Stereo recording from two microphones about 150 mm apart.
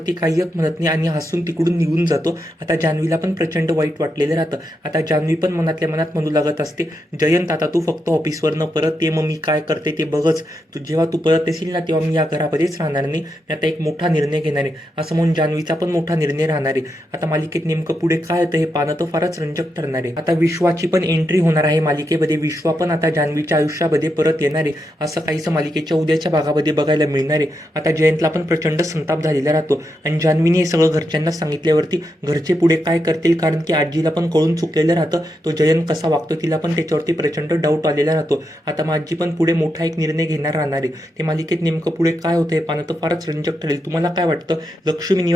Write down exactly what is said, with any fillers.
ती काही एक म्हणत नाही आणि हसून तिकडून निघून जातो. आता जान्हवीला पण प्रचंड वाईट वाटलेलं राहतं. आता जान्हवी पण मनातल्या मनात म्हणू लागत असते, जयंत आता तू फक्त ऑफिसवरनं परत ये, मग मी काय करते ते बघच. तू जेव्हा तू परत येशील ना तेव्हा मी या घरामध्येच राहणार नाही, मी आता एक मोठा निर्णय घेणार आहे. असं म्हणून जान्हवीचा पण मोठा निर्णय राहणार आहे. आता मालिकेत नेमकं पुढे काय होतं हे पाहणं तर फारच रंजक ठरणार आहे. आता विश्वाची पण एंट्री होणार आहे मालिकेमध्ये. विश्वा पण आता जान्हवीच्या आयुष्यामध्ये परत येणार आहे असं काहीसं मालिकेच्या उद्याच्या भागामध्ये बघायला मिळणार आहे. आता जयंतला पण प्रचंड संताप झालेला राहतो आणि जान्हवीने हे सगळं घरच्यांना सांगितल्यावरती घरचे पुढे काय करतील, कारण की आजीला पण कळून चुकलेलं राहतं तो जयंत कसा वागतो, तिला पण त्याच्यावरती प्रचंड डाऊट आलेला राहतो. आता मग आजी पण पुढे मोठा एक निर्णय घेणार राहणार आहे. ते मालिकेत नेमकं पुढे काय होतं हे पाहणं तर फारच रंजक ठरेल. तुम्हाला काय वाटतं? लक्ष्मी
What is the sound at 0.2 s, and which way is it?
Speech, 25° right (ahead or behind).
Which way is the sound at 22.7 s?
20° right (ahead or behind).